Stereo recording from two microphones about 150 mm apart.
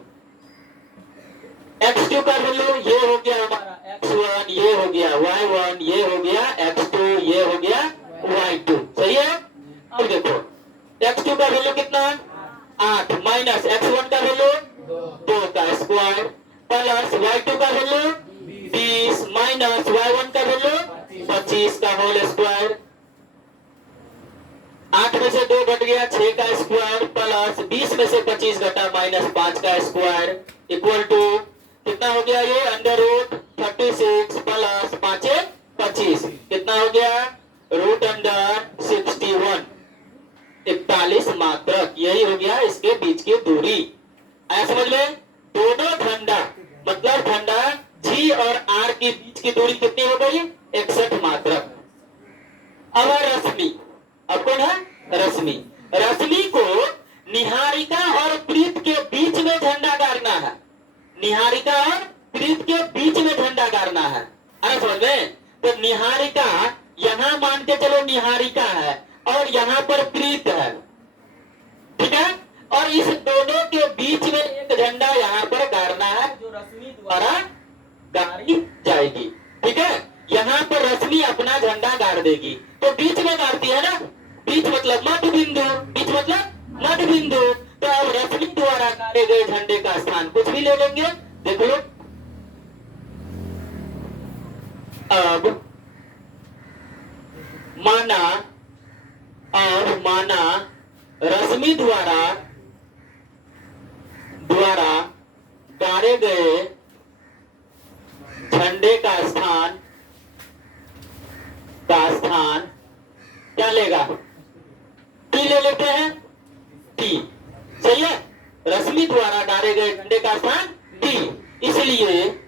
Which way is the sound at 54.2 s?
45° right (ahead or behind).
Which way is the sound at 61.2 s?
45° right (ahead or behind).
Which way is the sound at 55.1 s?
50° right (ahead or behind).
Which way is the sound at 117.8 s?
45° right (ahead or behind).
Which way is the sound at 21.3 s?
45° right (ahead or behind).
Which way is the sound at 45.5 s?
45° right (ahead or behind).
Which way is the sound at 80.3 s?
45° right (ahead or behind).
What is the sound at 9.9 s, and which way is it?
Speech, 45° right (ahead or behind).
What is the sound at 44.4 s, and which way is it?
A man's voice, 45° right (ahead or behind).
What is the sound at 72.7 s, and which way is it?
Speech, 45° right (ahead or behind).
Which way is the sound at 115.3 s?
45° right (ahead or behind).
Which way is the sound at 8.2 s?
45° right (ahead or behind).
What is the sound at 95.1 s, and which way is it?
Speech, 45° right (ahead or behind).